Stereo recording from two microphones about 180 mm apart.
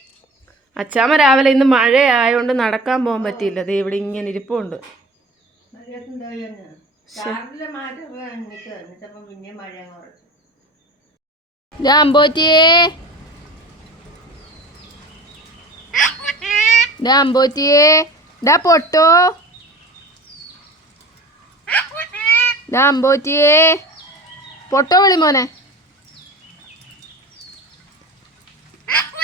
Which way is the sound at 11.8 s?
25° left (ahead or behind).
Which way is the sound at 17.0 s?
25° left (ahead or behind).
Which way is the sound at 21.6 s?
10° left (ahead or behind).